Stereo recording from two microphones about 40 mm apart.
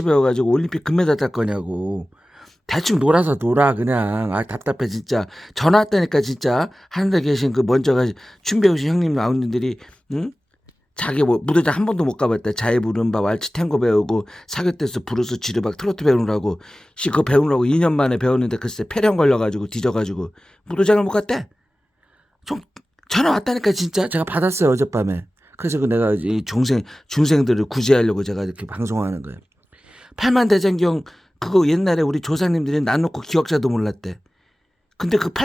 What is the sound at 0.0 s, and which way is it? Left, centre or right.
Speech, left.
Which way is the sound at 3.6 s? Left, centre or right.
Right.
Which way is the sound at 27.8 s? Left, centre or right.
Centre.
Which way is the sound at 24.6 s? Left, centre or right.
Right.